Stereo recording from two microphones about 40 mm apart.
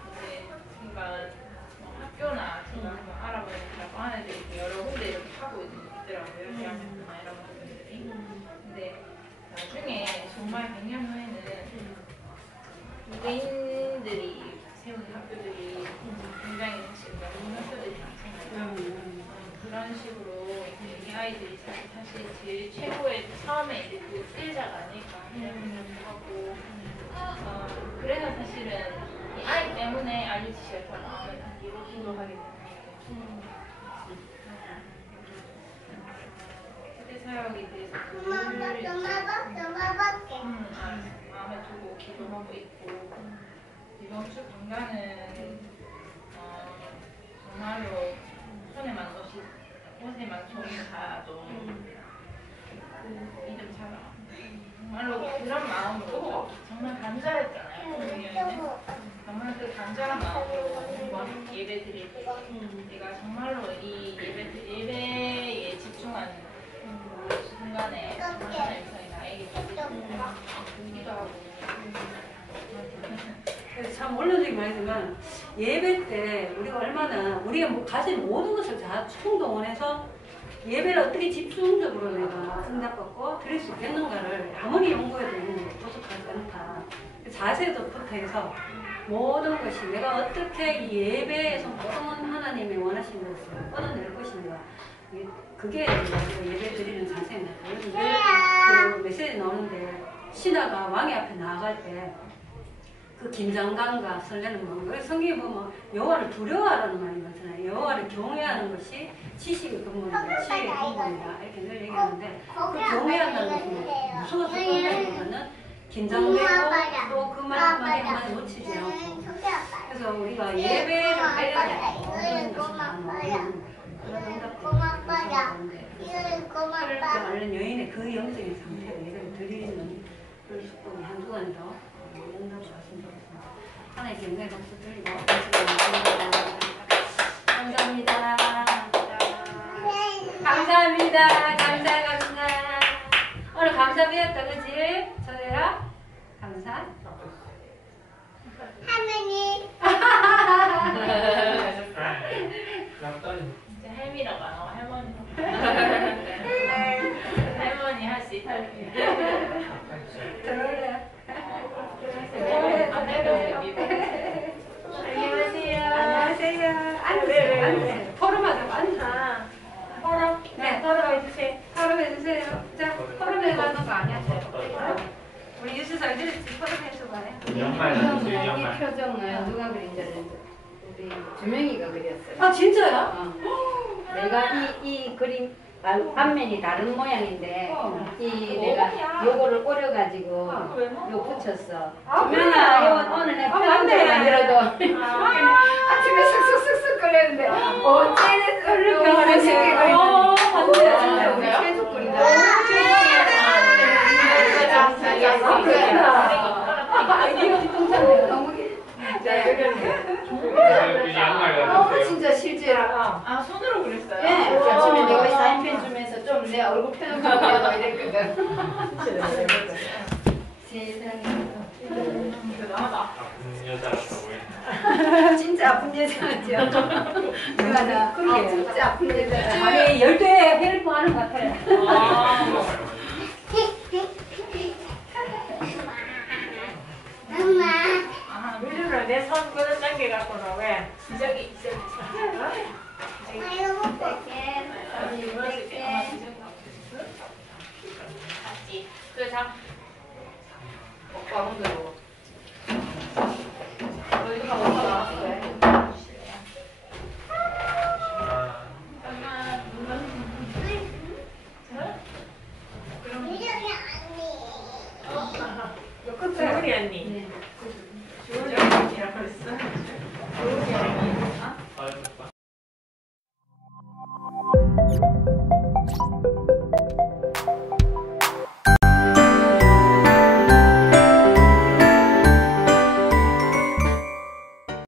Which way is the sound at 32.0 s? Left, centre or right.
Centre.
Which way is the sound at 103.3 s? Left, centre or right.
Centre.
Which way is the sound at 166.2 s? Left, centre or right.
Centre.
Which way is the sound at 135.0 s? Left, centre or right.
Centre.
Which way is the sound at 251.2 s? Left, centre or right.
Centre.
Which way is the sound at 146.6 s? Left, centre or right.
Centre.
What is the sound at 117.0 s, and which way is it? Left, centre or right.
A woman's voice, centre.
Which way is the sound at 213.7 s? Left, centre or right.
Centre.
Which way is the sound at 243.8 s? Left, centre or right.
Centre.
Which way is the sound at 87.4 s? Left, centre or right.
Centre.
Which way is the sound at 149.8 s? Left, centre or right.
Centre.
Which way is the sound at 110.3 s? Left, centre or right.
Centre.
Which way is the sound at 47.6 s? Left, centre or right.
Centre.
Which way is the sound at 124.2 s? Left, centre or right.
Centre.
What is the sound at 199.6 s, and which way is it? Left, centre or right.
Female singing, centre.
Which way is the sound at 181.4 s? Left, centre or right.
Centre.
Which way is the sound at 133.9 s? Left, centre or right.
Centre.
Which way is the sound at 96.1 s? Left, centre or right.
Centre.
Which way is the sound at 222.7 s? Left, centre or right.
Centre.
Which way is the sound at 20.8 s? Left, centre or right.
Centre.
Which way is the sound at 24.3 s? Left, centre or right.
Centre.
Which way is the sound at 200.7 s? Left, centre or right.
Centre.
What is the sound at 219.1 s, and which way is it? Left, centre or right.
Speech, centre.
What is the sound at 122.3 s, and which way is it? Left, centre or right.
A child's voice, centre.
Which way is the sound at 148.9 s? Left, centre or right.
Centre.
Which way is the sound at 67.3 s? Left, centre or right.
Centre.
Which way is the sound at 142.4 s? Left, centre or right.
Centre.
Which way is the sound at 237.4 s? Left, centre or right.
Centre.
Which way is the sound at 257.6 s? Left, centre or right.
Centre.